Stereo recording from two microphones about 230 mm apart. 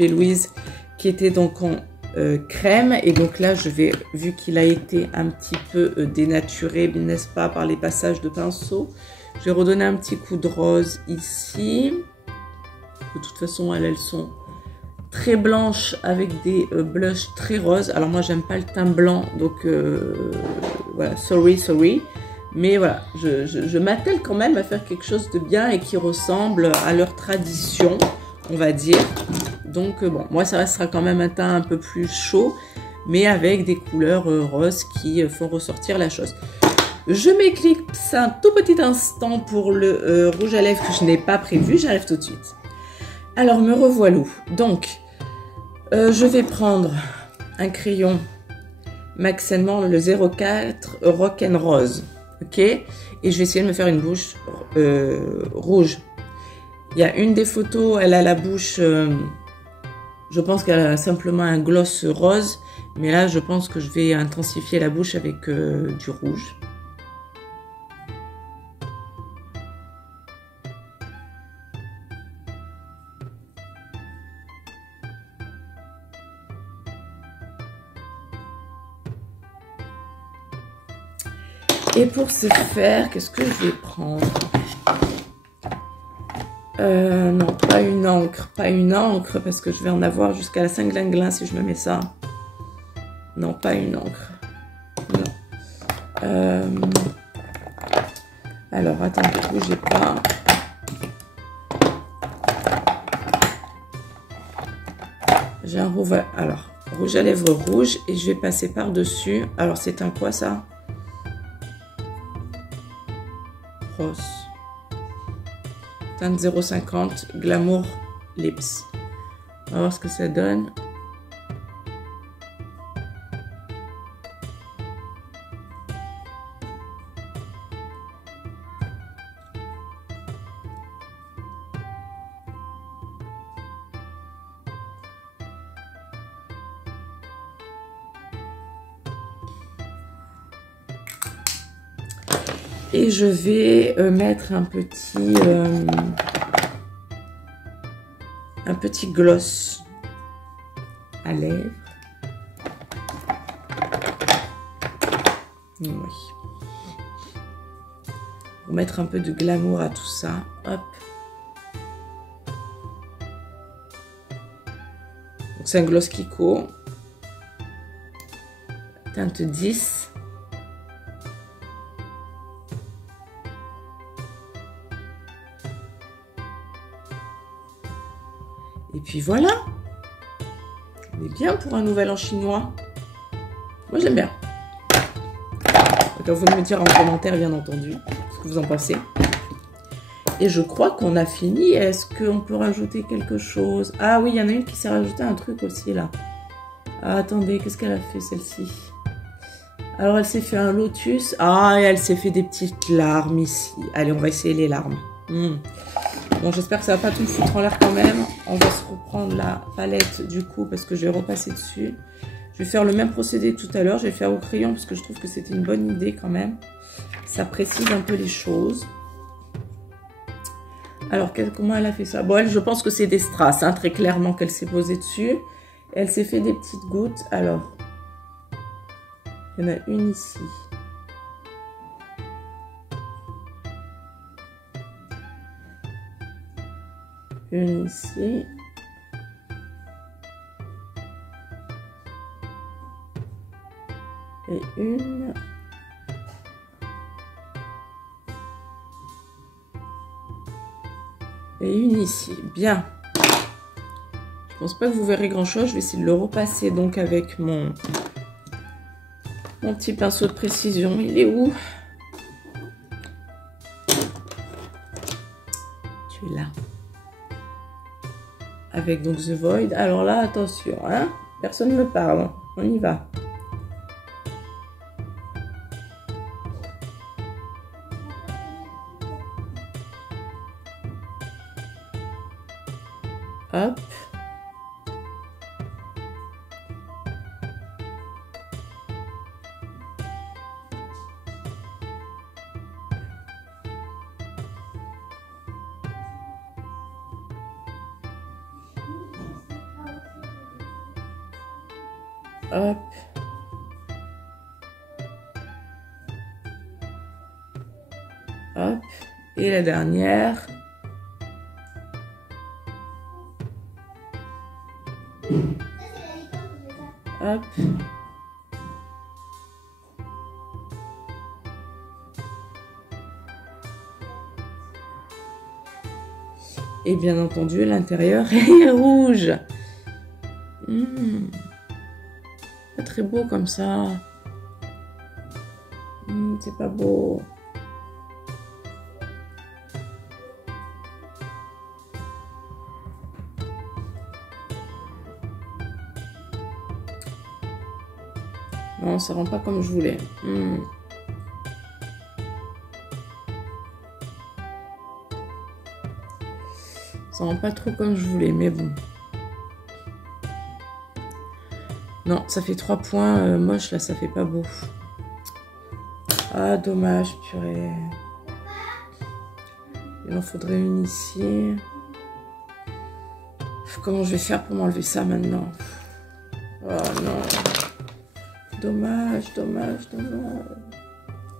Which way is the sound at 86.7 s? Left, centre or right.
Centre.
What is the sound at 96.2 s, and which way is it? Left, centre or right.
Computer keyboard, centre.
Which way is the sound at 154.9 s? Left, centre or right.
Right.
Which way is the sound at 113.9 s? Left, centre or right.
Centre.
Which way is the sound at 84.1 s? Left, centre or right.
Right.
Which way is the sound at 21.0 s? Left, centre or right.
Centre.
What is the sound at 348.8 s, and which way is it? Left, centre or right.
Speech, centre.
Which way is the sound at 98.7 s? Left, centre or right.
Centre.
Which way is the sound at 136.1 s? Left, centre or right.
Centre.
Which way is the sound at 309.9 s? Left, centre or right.
Centre.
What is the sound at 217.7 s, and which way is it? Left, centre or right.
Speech, right.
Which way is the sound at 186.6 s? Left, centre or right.
Centre.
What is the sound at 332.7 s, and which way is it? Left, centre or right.
Speech, centre.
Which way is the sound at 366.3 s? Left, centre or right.
Centre.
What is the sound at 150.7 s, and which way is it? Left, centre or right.
Music, centre.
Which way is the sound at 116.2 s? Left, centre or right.
Centre.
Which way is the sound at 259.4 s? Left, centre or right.
Centre.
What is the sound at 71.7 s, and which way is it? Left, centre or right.
Music, centre.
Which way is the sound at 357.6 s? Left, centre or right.
Centre.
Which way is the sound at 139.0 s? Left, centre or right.
Centre.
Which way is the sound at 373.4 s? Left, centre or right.
Centre.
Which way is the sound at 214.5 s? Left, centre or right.
Centre.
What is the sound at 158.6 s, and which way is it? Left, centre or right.
Speech, centre.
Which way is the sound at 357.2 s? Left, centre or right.
Centre.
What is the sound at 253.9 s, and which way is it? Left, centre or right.
Speech, centre.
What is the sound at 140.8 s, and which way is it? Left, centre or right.
Music, centre.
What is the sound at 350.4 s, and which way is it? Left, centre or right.
Music, centre.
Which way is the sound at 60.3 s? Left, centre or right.
Centre.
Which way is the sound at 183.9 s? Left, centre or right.
Centre.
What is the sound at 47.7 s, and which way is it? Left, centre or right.
Speech, centre.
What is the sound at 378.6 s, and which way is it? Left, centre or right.
Speech, centre.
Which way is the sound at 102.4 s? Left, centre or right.
Right.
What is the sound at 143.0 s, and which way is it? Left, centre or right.
Speech, centre.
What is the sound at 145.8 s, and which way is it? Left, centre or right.
Music, right.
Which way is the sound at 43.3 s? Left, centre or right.
Centre.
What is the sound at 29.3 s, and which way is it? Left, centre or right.
Speech, left.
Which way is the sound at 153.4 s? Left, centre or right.
Right.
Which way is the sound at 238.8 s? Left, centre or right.
Centre.